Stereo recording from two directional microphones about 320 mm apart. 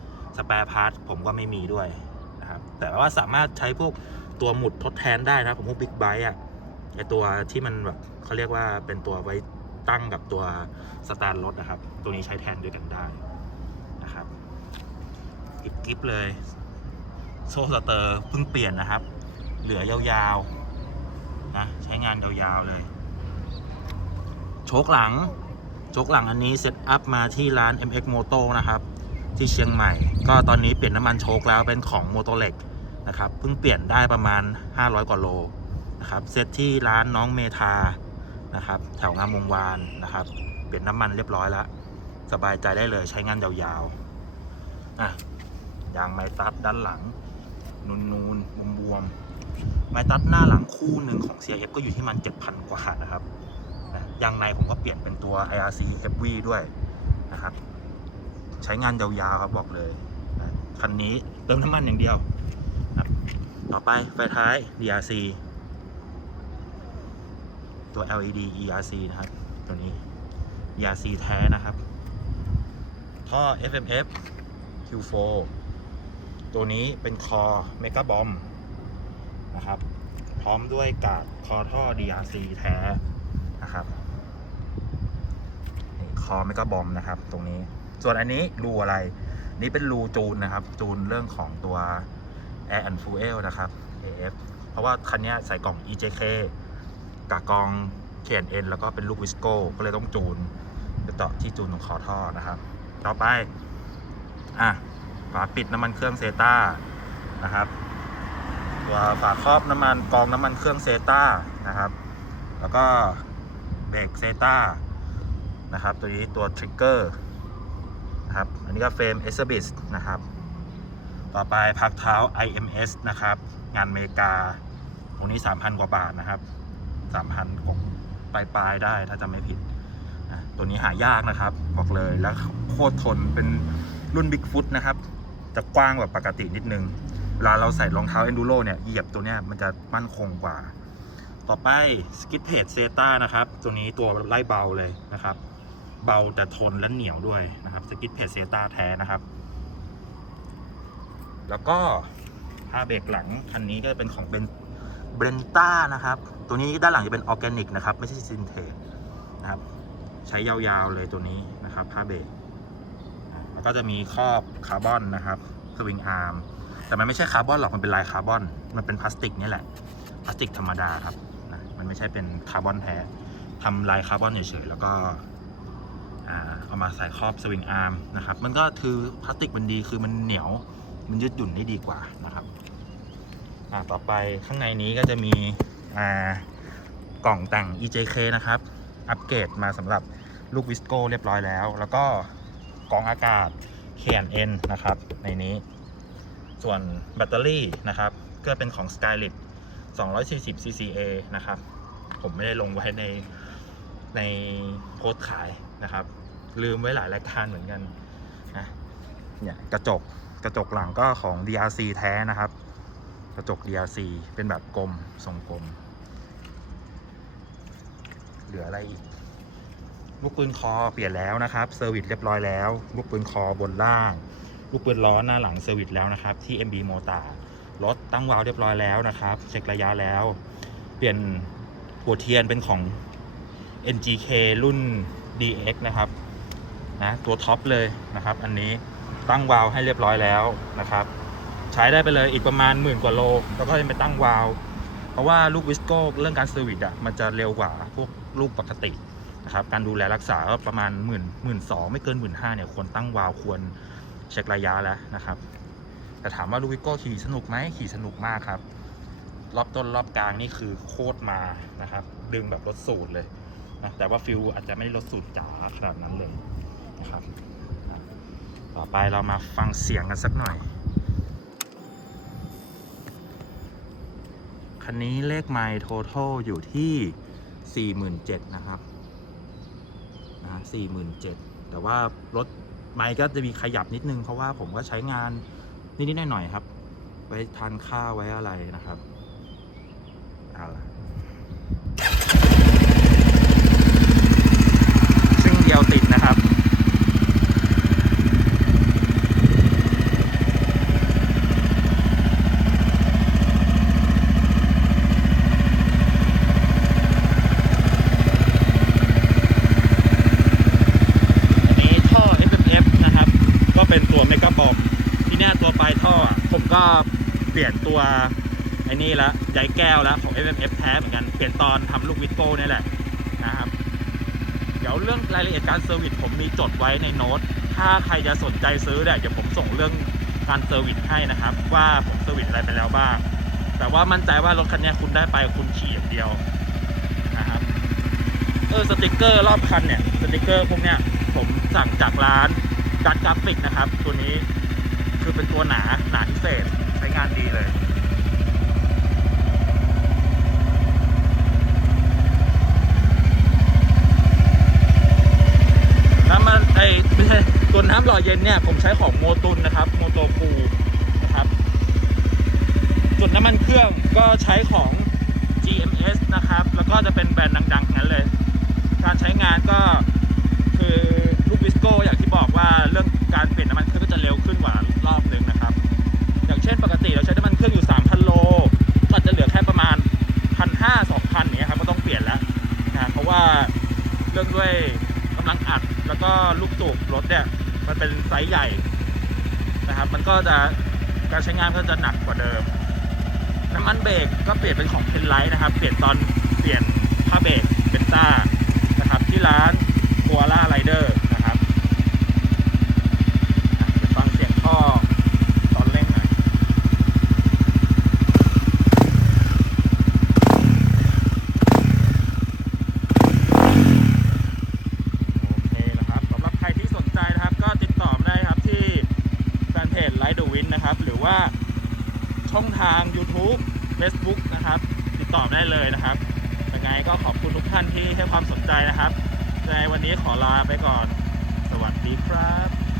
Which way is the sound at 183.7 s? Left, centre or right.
Centre.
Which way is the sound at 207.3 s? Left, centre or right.
Right.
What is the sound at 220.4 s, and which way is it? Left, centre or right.
Speech, centre.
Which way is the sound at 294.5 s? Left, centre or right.
Centre.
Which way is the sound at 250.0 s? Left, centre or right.
Centre.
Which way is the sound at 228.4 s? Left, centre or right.
Centre.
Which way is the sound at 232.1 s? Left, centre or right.
Right.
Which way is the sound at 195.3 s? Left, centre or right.
Right.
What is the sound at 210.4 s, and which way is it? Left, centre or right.
Speech, centre.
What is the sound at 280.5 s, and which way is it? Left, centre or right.
A man's voice, centre.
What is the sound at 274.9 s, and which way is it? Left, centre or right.
Speech, centre.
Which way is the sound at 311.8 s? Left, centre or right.
Right.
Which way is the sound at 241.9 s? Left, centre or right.
Right.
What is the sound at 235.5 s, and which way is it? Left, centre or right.
Speech, centre.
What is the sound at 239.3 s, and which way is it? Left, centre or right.
Speech, centre.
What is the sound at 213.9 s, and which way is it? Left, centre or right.
Speech, right.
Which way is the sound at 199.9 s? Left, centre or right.
Centre.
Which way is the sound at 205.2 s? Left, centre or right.
Right.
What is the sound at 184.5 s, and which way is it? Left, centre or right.
Speech, right.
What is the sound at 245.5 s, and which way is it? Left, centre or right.
Speech, right.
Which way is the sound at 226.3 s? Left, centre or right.
Right.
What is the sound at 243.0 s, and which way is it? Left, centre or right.
Speech, centre.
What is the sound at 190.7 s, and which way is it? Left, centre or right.
Speech, centre.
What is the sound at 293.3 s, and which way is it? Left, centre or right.
Vehicle, left.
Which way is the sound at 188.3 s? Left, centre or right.
Right.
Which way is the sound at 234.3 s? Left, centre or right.
Right.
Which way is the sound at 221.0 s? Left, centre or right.
Centre.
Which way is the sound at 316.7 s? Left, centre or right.
Right.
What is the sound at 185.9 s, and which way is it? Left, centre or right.
Speech, centre.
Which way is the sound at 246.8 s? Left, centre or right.
Centre.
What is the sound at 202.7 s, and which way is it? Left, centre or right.
Speech, centre.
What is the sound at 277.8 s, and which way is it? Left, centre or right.
Speech, centre.